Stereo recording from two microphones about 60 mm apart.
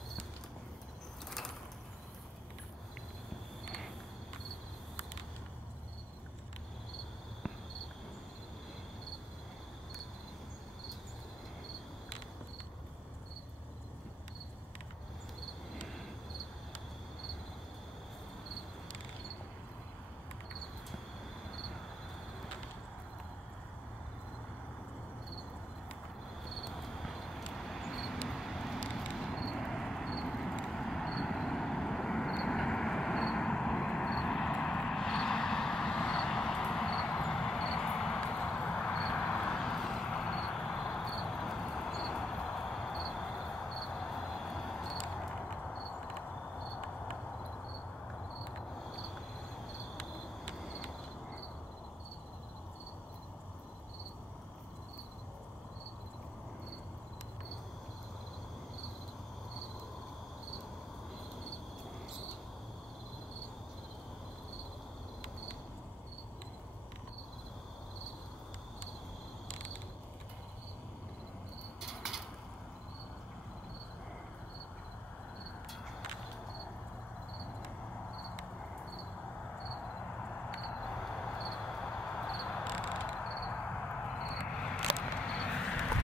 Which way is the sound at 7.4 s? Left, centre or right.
Centre.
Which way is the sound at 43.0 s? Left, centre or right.
Centre.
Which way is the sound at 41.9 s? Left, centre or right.
Centre.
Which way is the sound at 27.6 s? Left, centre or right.
Centre.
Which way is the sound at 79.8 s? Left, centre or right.
Centre.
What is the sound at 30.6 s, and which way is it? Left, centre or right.
Vehicle, centre.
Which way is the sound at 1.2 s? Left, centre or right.
Centre.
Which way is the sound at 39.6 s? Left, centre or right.
Centre.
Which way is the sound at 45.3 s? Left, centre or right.
Centre.